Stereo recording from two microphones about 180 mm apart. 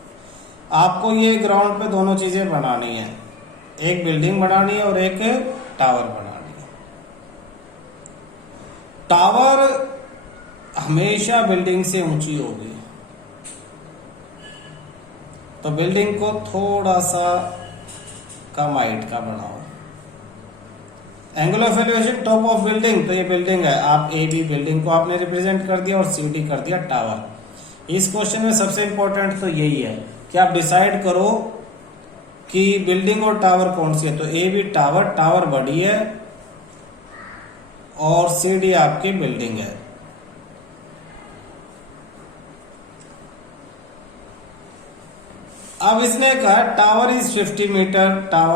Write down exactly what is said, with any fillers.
आपको ये ग्राउंड पे दोनों चीजें बनानी है, एक बिल्डिंग बनानी है और एक टावर बनानी है। टावर हमेशा बिल्डिंग से ऊंची होगी, तो बिल्डिंग को थोड़ा सा कम हाइट का बनाओ। Angle of elevation top of building, तो ये बिल्डिंग है, आप ए बी बिल्डिंग को आपने रिप्रेजेंट कर दिया और सी डी कर दिया टावर। इस क्वेश्चन में सबसे इंपॉर्टेंट तो यही है कि आप डिसाइड करो कि बिल्डिंग और टावर कौन सी है। तो ए बी टावर, टावर बड़ी है और सी डी आपकी बिल्डिंग है। अब इसने कहा tower is fifty metre, tower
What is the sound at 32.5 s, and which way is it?
A man's voice, 30° right (ahead or behind).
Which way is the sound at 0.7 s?
30° right (ahead or behind).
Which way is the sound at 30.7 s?
35° right (ahead or behind).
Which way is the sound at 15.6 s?
30° right (ahead or behind).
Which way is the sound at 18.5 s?
30° right (ahead or behind).